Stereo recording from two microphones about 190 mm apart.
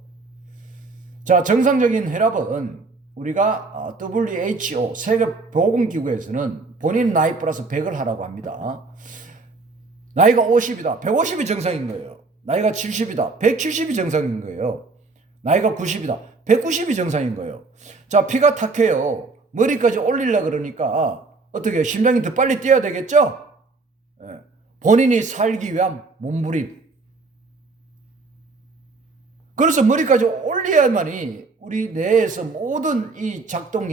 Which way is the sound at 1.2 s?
40° right (ahead or behind).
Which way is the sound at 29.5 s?
40° right (ahead or behind).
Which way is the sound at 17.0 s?
35° right (ahead or behind).